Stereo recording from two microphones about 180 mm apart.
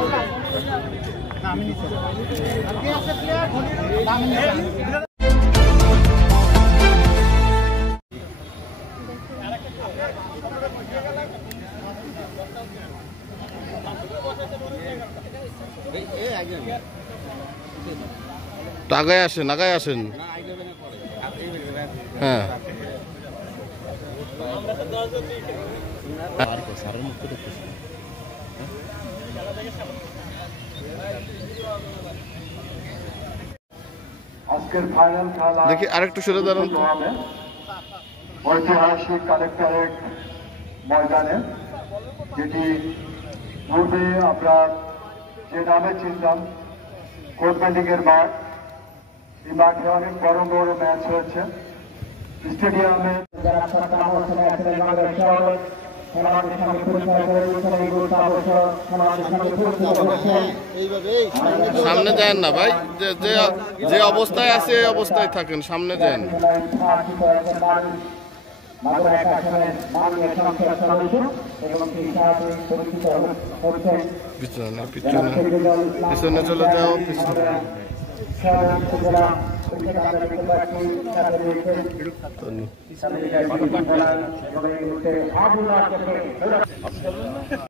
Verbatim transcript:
তো আগায় আসেন আগায় আসেন হ্যাঁ আজকের ফাইনাল খেলা দেখি আরেকটু সরে দাঁড়ান ঐতিহাসিক কালেক্টরেট ময়দানে, যেটি পূর্বে আমরা যে নামে চিনতাম কোর্ট বিল্ডিং এর মাঠ। এই মাঠে অনেক বড় বড় ম্যাচ হয়েছে। স্টেডিয়ামে যারা সামনে যান না ভাই, যে অবস্থায় আছে এই অবস্থায় থাকেন, সামনে যান। পিছনে পিছনে পিছনে চলে যাও, পিছনে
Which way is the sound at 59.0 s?
35° right (ahead or behind).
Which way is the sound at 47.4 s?
45° right (ahead or behind).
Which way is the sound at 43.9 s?
50° right (ahead or behind).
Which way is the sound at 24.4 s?
35° left (ahead or behind).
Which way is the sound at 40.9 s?
45° right (ahead or behind).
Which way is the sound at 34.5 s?
45° right (ahead or behind).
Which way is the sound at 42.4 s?
45° right (ahead or behind).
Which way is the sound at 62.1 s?
Centre (ahead or behind).